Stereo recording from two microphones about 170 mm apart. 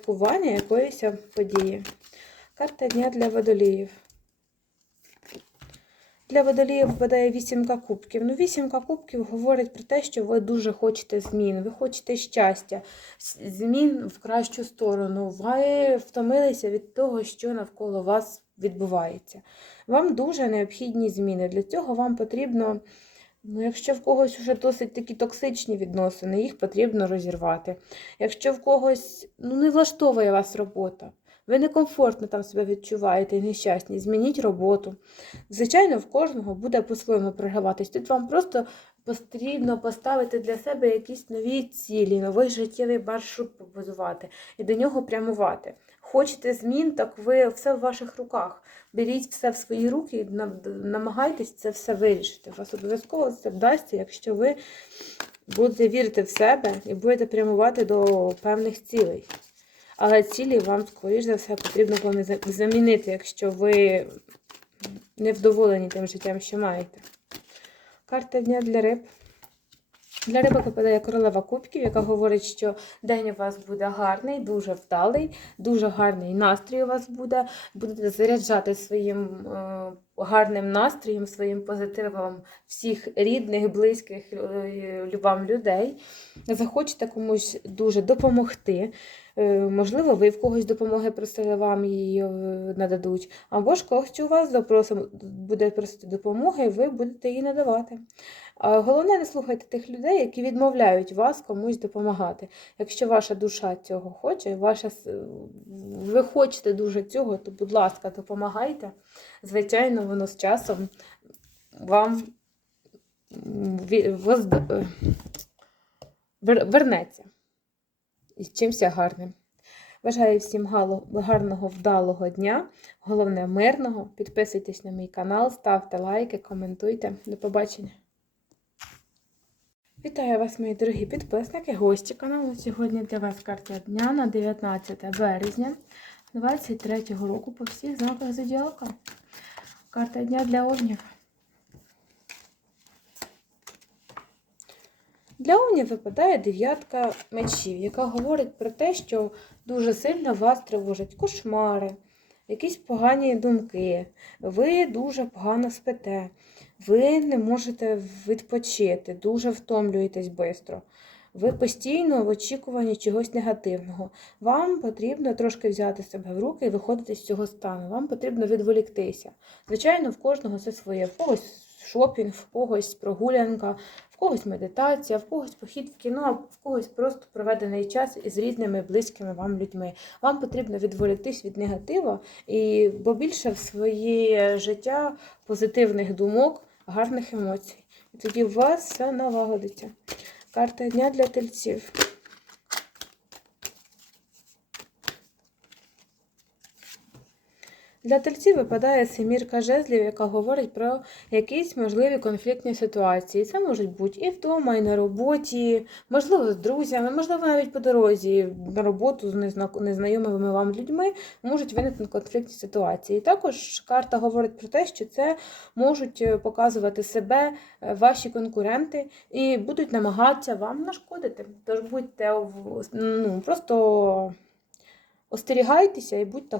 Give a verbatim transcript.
святкування якоїсь події. Карта дня для водоліїв. Для водоліїв випадає вісімка кубків. Ну, вісімка кубків говорить про те, що ви дуже хочете змін, ви хочете щастя, змін в кращу сторону. Ви втомилися від того, що навколо вас відбувається. Вам дуже необхідні зміни. Для цього вам потрібно, ну, якщо в когось вже досить такі токсичні відносини, їх потрібно розірвати. Якщо в когось, ну, не влаштовує вас робота, ви некомфортно там себе відчуваєте і нещасні, змініть роботу. Звичайно, в кожного буде по-своєму програватись. Тут вам просто потрібно поставити для себе якісь нові цілі, новий життєвий маршрут побудувати і до нього прямувати. Хочете змін, так ви все в ваших руках. Беріть все в свої руки і намагайтесь це все вирішити. У вас обов'язково це вдасться, якщо ви будете вірити в себе і будете прямувати до певних цілей. Але цілі вам, скоріш за все, потрібно замінити, якщо ви не вдоволені тим життям, що маєте. Карта дня для риб. Для рибок випадає королева кубків, яка говорить, що день у вас буде гарний, дуже вдалий, дуже гарний настрій у вас буде. Будете заряджати своїм е, гарним настроєм, своїм позитивом всіх рідних, близьких вам людей. Захочете комусь дуже допомогти. Е, можливо, ви в когось допомоги просили, вам її нададуть. Або ж когось у вас запросом буде просити допомоги, і ви будете її надавати. Головне, не слухайте тих людей, які відмовляють вас комусь допомагати. Якщо ваша душа цього хоче, ваша, ви хочете дуже цього, то, будь ласка, допомагайте. Звичайно, воно з часом вам вернеться із чимось гарним. Бажаю всім гарного, вдалого дня, головне мирного. Підписуйтесь на мій канал, ставте лайки, коментуйте. До побачення. Вітаю вас, мої дорогі підписники, гості каналу. Сьогодні для вас карта дня на дев'ятнадцяте березня двадцять третього року по всіх знаках зодіака. Карта дня для овнів. Для овнів випадає дев'ятка мечів, яка говорить про те, що дуже сильно вас тривожать кошмари, якісь погані думки, ви дуже погано спите, ви не можете відпочити, дуже втомлюєтесь швидко. Ви постійно в очікуванні чогось негативного. Вам потрібно трошки взяти себе в руки і виходити з цього стану. Вам потрібно відволіктися. Звичайно, в кожного це своє. В когось шопінг, в когось прогулянка, в когось медитація, в когось похід в кіно, а в когось просто проведений час із рідними, близькими вам людьми. Вам потрібно відволіктись від негатива і побільше в своє життя позитивних думок, гарних емоцій. І тоді у вас все налагодиться. Карта дня для тельців. Для тельців випадає семірка жезлів, яка говорить про якісь можливі конфліктні ситуації. Це можуть бути і вдома, і на роботі, можливо, з друзями, можливо, навіть по дорозі на роботу з незнайомими вам людьми можуть виникнути конфліктні ситуації. Також карта говорить про те, що це можуть показувати себе ваші конкуренти і будуть намагатися вам нашкодити. Тож будьте, ну, просто остерігайтеся і будьте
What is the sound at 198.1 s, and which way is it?
A woman's voice, 40° left (ahead or behind).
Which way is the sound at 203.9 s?
45° left (ahead or behind).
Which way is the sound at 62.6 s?
30° left (ahead or behind).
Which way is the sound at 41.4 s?
25° left (ahead or behind).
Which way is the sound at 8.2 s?
40° left (ahead or behind).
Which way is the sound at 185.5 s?
35° left (ahead or behind).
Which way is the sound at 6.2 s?
40° left (ahead or behind).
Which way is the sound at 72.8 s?
20° left (ahead or behind).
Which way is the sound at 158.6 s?
35° left (ahead or behind).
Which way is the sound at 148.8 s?
25° left (ahead or behind).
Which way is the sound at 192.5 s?
25° left (ahead or behind).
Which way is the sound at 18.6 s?
25° left (ahead or behind).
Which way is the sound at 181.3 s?
30° left (ahead or behind).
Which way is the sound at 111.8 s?
15° left (ahead or behind).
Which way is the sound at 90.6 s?
30° left (ahead or behind).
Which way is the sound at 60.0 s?
30° left (ahead or behind).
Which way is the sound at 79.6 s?
10° left (ahead or behind).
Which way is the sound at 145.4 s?
30° left (ahead or behind).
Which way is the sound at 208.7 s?
35° left (ahead or behind).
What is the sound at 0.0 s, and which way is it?
Speech, 40° left (ahead or behind).